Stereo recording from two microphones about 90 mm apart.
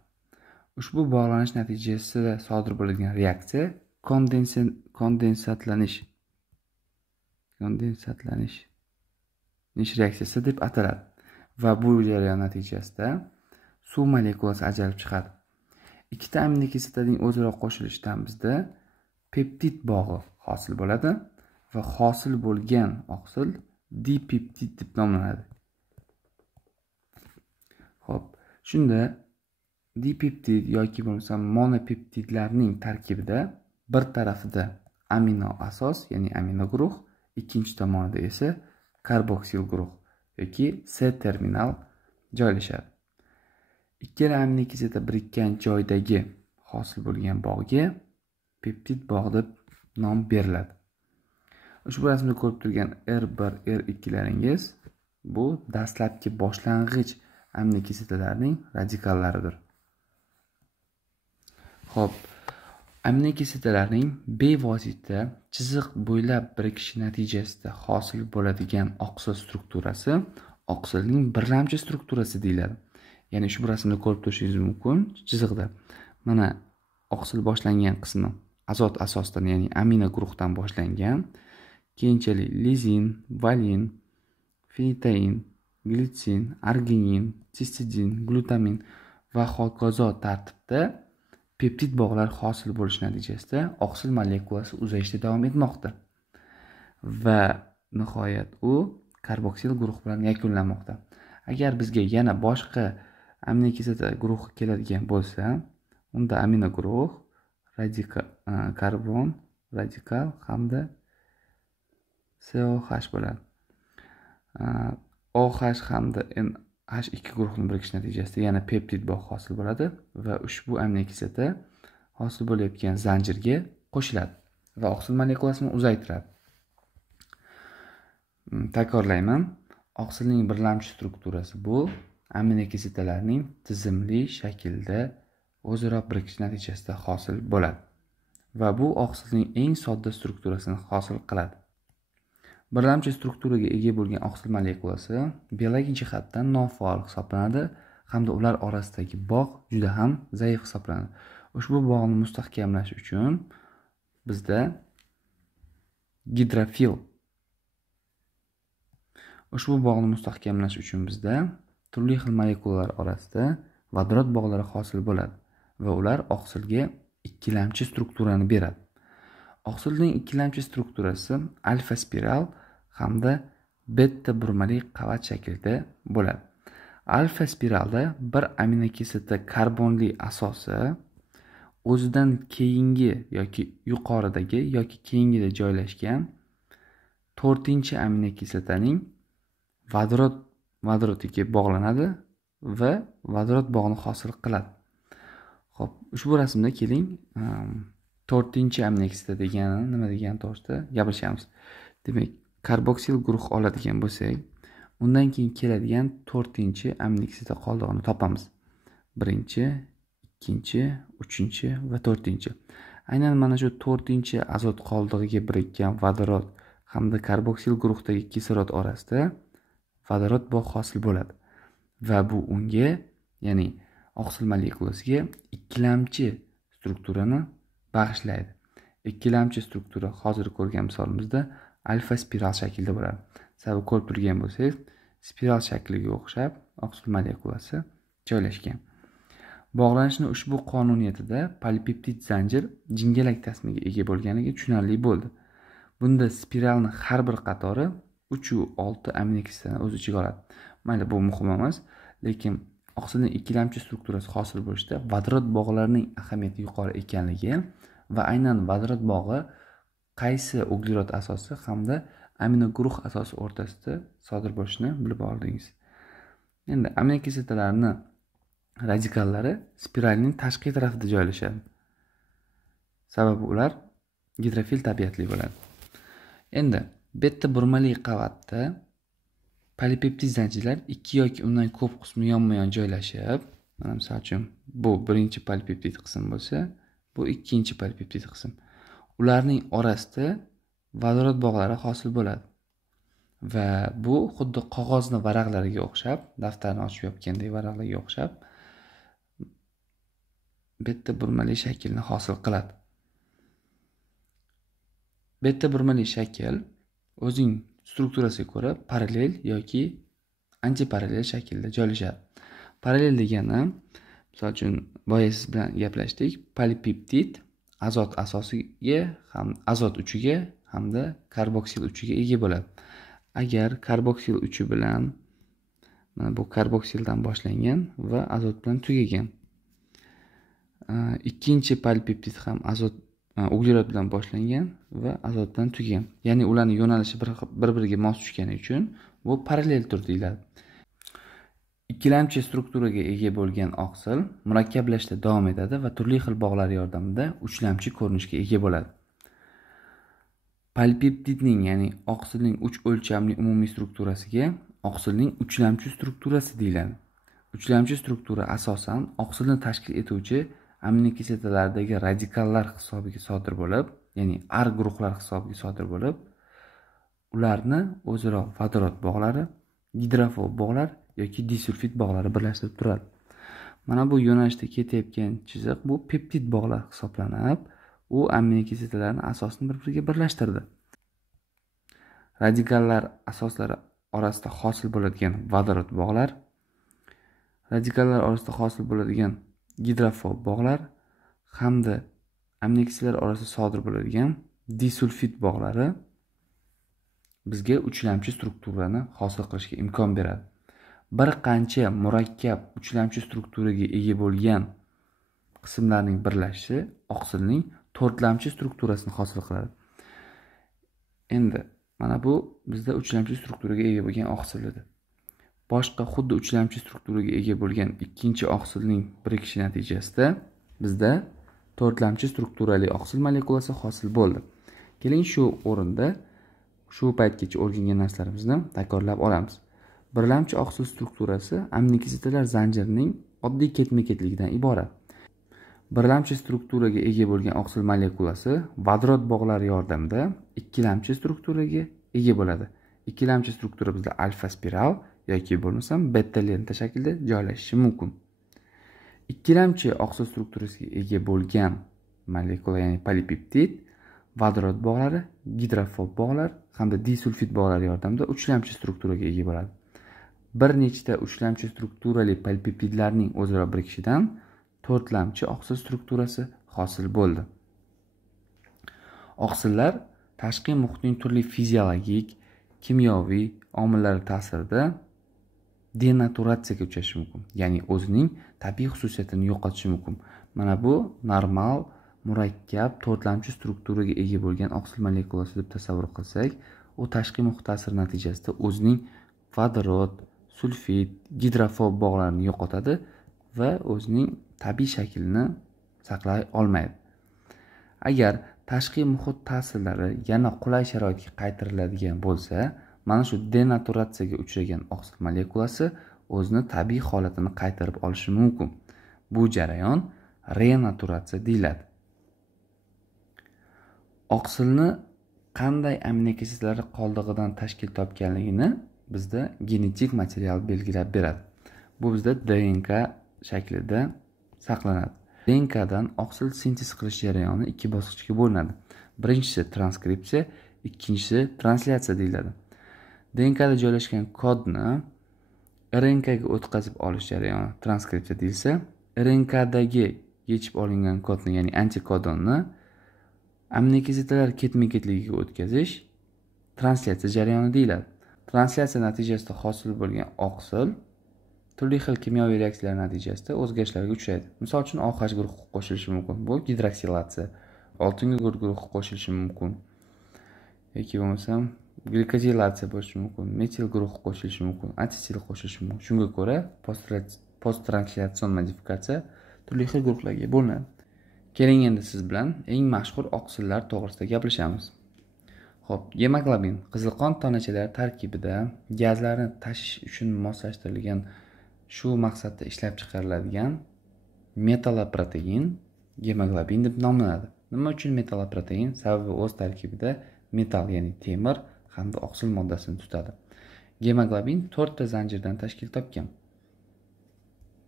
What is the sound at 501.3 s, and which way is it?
Speech, centre (ahead or behind).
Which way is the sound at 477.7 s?
15° left (ahead or behind).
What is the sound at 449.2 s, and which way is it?
Speech, 20° left (ahead or behind).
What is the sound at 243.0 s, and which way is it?
Speech, 5° right (ahead or behind).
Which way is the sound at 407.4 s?
Centre (ahead or behind).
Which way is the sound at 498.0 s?
Centre (ahead or behind).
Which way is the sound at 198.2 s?
5° right (ahead or behind).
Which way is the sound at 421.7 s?
30° left (ahead or behind).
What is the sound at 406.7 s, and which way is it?
Speech, centre (ahead or behind).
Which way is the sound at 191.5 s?
5° left (ahead or behind).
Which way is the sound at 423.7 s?
35° left (ahead or behind).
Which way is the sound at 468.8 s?
5° right (ahead or behind).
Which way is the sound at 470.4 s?
5° right (ahead or behind).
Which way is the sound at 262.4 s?
10° left (ahead or behind).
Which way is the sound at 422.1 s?
45° left (ahead or behind).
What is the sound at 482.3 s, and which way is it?
Speech, 20° left (ahead or behind).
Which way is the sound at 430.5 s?
30° left (ahead or behind).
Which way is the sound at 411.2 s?
Centre (ahead or behind).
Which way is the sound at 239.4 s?
10° right (ahead or behind).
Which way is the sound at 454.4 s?
20° left (ahead or behind).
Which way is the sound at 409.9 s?
5° left (ahead or behind).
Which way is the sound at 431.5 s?
40° left (ahead or behind).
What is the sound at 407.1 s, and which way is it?
Speech, 10° right (ahead or behind).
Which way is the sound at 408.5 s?
25° left (ahead or behind).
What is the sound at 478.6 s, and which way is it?
Speech, 5° left (ahead or behind).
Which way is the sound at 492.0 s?
20° left (ahead or behind).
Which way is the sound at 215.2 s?
Centre (ahead or behind).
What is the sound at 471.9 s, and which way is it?
Speech, 5° left (ahead or behind).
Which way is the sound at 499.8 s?
15° left (ahead or behind).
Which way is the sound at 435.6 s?
25° left (ahead or behind).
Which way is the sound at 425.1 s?
55° left (ahead or behind).